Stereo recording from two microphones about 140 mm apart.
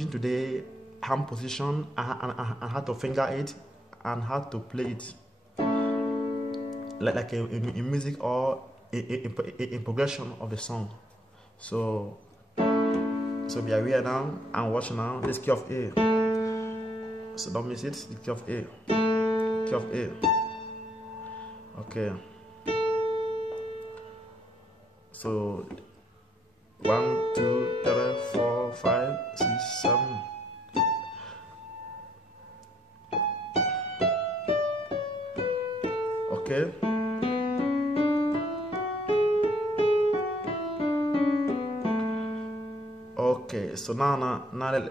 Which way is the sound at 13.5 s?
Centre (ahead or behind).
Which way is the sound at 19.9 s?
5° left (ahead or behind).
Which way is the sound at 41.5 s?
45° left (ahead or behind).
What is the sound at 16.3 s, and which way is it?
Music, 20° left (ahead or behind).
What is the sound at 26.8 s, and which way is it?
Speech, 10° left (ahead or behind).